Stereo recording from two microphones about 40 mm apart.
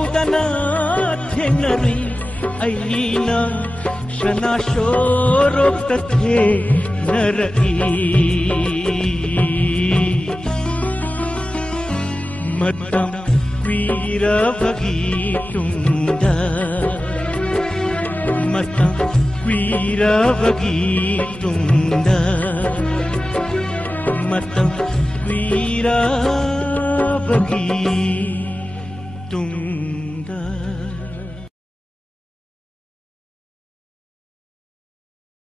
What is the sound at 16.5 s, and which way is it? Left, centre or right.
Music, left.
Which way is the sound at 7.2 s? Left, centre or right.
Left.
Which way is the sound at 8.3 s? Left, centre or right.
Left.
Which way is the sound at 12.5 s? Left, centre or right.
Left.